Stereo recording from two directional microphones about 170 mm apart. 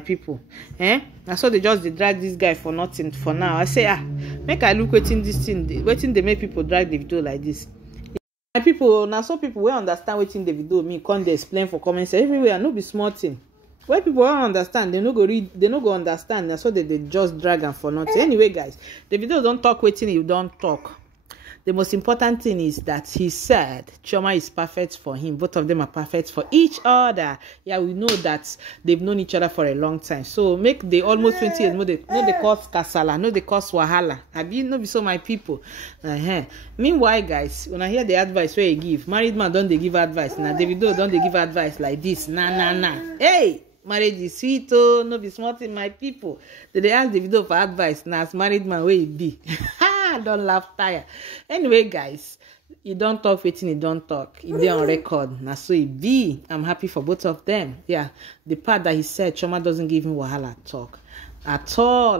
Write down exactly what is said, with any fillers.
people. Eh? I saw they just they drag this guy for nothing for now. I say, ah, make I look waiting this thing, waiting they make people drag the video like this. My people, now some people will understand waiting the video me can't they explain for comments everywhere. No be small thing. Where people don't understand, they no go read, they no go understand. That's why they, they just drag and for nothing. Anyway, guys, the video don't talk waiting, you don't talk. The most important thing is that he said Chioma is perfect for him. Both of them are perfect for each other. Yeah, we know that they've known each other for a long time. So make the almost twenty years, no they, no they cause kasala, no they cause wahala. Have you no be so my people? Uh-huh. Meanwhile, guys, when I hear the advice where you give, married man don't they give advice? Now Davido don't they give advice like this? Nah, nah, nah. Hey! Marriage is sweet, oh, no be smart in my people. Did they ask Davido for advice? Now as married man where he be? Don't laugh tire. Anyway, guys, you don't talk waiting, you don't talk. If they're on record, now so it be. I'm happy for both of them. Yeah, the part that he said Chioma doesn't give him wahala talk at all.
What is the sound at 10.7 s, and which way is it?
Speech, 15° right (ahead or behind).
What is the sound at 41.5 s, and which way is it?
Speech, 45° right (ahead or behind).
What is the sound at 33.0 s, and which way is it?
Speech, 50° right (ahead or behind).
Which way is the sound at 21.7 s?
50° right (ahead or behind).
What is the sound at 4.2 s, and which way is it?
Speech, 5° right (ahead or behind).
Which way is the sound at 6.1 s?
55° left (ahead or behind).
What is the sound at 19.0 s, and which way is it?
Speech, 40° right (ahead or behind).